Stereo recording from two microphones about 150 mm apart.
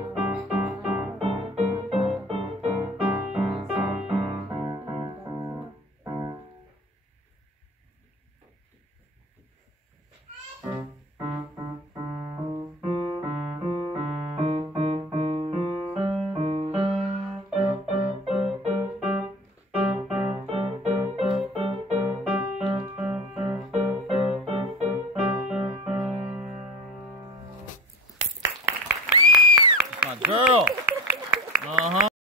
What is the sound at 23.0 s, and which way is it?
Keyboard, 10° right (ahead or behind).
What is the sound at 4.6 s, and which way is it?
Music, 25° right (ahead or behind).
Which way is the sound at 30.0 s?
5° right (ahead or behind).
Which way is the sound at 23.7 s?
40° right (ahead or behind).